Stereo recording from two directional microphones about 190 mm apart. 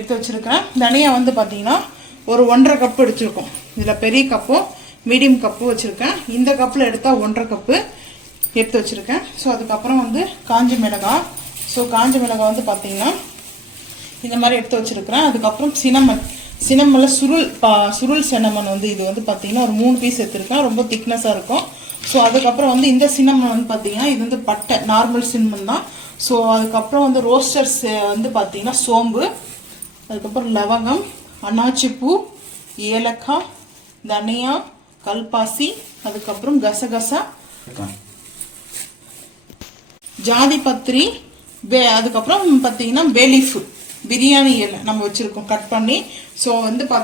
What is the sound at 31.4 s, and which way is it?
A woman's voice, 35° right (ahead or behind).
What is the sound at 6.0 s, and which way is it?
Speech, 50° right (ahead or behind).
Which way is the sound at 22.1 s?
45° right (ahead or behind).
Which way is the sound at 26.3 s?
35° right (ahead or behind).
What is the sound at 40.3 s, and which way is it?
Speech, 40° right (ahead or behind).